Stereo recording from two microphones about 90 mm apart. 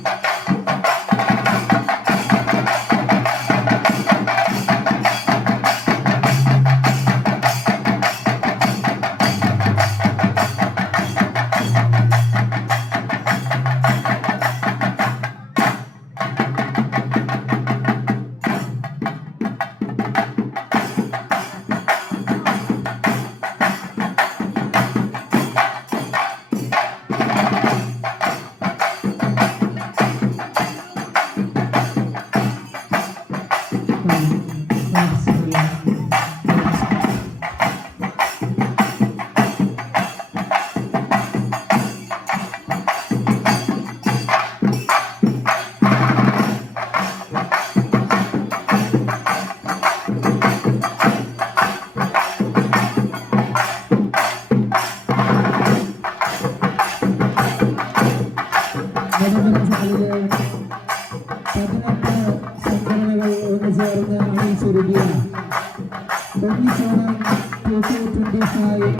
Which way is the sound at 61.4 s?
15° left (ahead or behind).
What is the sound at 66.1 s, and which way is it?
Music, 15° left (ahead or behind).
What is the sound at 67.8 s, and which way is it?
Music, 15° left (ahead or behind).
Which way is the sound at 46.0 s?
15° left (ahead or behind).